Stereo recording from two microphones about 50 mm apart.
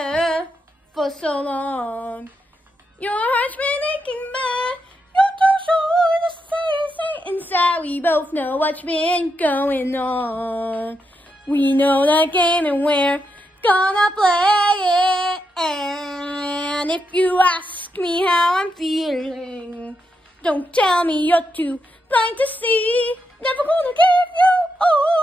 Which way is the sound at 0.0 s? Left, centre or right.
Centre.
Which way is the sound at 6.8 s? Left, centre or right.
Left.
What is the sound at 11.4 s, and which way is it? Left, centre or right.
Music, left.